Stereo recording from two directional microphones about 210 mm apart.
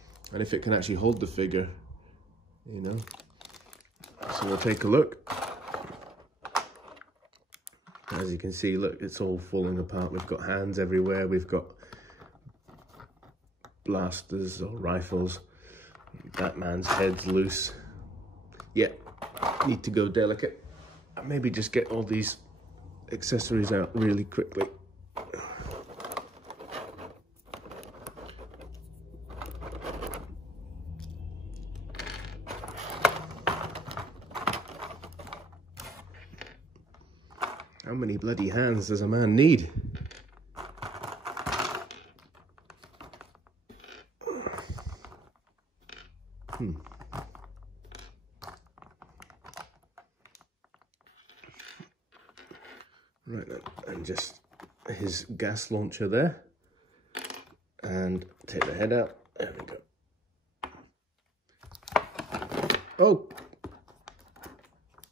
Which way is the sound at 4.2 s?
Centre (ahead or behind).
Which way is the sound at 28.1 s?
30° right (ahead or behind).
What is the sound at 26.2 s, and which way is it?
Wood, 30° right (ahead or behind).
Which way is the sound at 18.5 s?
15° right (ahead or behind).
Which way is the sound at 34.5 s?
30° right (ahead or behind).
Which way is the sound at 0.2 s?
20° right (ahead or behind).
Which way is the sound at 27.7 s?
30° right (ahead or behind).